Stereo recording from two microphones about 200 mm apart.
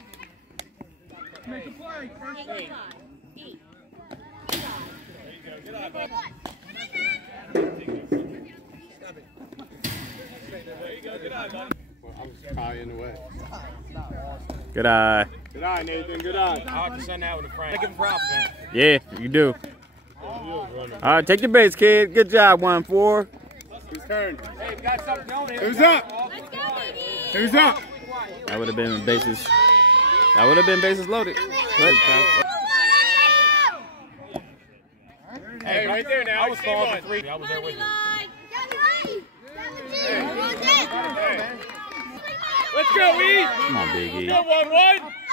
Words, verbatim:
Make a play. First eight. Eight. There you go. Get out, bud. Stop it. There you go. Good eye, bud. Well, I was probably in the way. Good eye. Good eye, Nathan. Good eye. I'll have to send that with a friend. Make him proud, man. Yeah, you do. All right, take the base, kid. Good job, one four. Whose turn? Hey, we got something going here. Who's up? Let's go, baby. Who's up? That would have been bases. That would have been bases loaded. Hey, right there now. I was calling for three. I was there with you. Hey. Let's go, E. Come on, Big E. Go, one, one.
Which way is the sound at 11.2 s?
35° right (ahead or behind).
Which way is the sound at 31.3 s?
60° right (ahead or behind).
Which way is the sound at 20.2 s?
35° right (ahead or behind).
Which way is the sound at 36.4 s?
45° right (ahead or behind).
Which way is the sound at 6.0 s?
55° right (ahead or behind).